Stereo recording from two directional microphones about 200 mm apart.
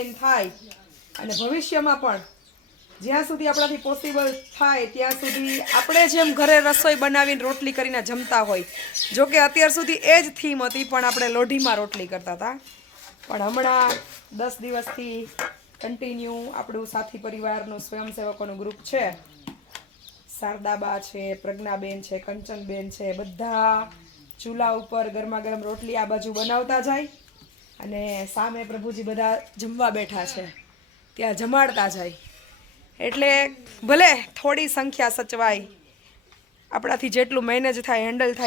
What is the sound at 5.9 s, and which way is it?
Speech, 25° left (ahead or behind).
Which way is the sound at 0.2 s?
35° left (ahead or behind).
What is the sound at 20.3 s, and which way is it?
A woman's voice, 30° left (ahead or behind).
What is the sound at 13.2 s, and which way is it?
Speech, 25° left (ahead or behind).